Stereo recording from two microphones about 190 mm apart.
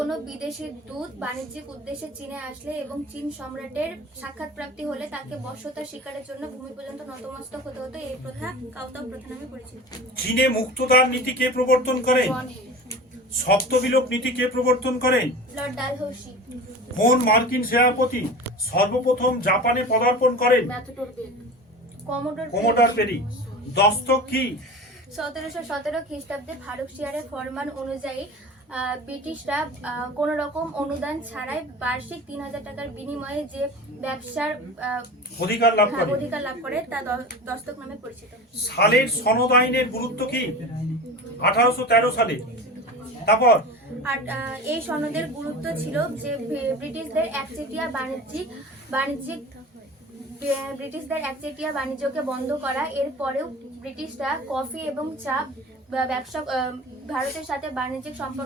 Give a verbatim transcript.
কোনো বিদেশি দূত বাণিজ্যিক উদ্দেশ্যে চীনে আসলে এবং চীন সম্রাটের সাক্ষাৎ প্রাপ্তি হলে তাকে বশ্যতা শিকারের জন্য ভূমি পর্যন্ত নতমস্তক হতে হতো। এই প্রথা কাউতা প্রথা নামে পরিচিত। চীনে মুক্তদার নীতি কে প্রবর্তন করেন? সপ্তবিলোপ নীতি কে প্রবর্তন করেন? লর্ড ডালহৌসি। কোন মার্কিন সেনাপতি সর্বপ্রথম জাপানে পদার্পণ করেন? Commodore peri. দস্তক কি? সতেরোশো সতেরো খ্রিস্টাব্দে ফারুকশিয়ারের ফরমান অনুযায়ী ব্রিটিশরা কোন রকম অনুদান ছাড়াই বার্ষিক তিন হাজার টাকার বিনিময়ে যে ব্যবসার অধিকার লাভ করে অধিকার লাভ করে তা দস্তক নামে পরিচিত। সালের সনদ আইনের গুরুত্ব কি? আঠারোশো তেরো সালে। তারপর এই সনদের গুরুত্ব ছিল যে ব্রিটিশদের একচেটিয়া বাণিজ্যিক বাণিজ্যিক ব্রিটিশদের একচেটিয়া বাণিজ্যকে বন্ধ করা। এরপরেও ব্রিটিশরা কফি এবং চা ব্যবসা ভারতের সাথে বাণিজ্যিক সম্পর্ক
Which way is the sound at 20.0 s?
50° left (ahead or behind).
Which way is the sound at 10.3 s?
50° left (ahead or behind).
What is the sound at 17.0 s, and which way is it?
Speech, 50° left (ahead or behind).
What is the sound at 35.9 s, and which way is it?
A woman's voice, 5° right (ahead or behind).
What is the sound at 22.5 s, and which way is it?
Speech, 60° left (ahead or behind).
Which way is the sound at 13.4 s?
55° left (ahead or behind).